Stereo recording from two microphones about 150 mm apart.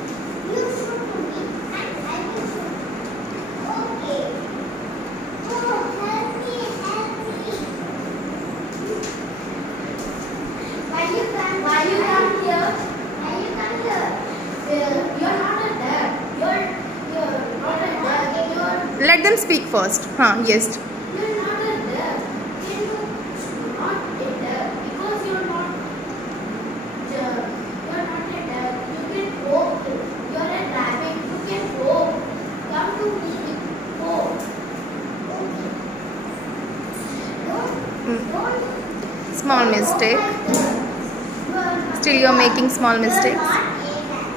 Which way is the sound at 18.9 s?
15° right (ahead or behind).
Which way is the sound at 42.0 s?
10° right (ahead or behind).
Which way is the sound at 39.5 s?
10° right (ahead or behind).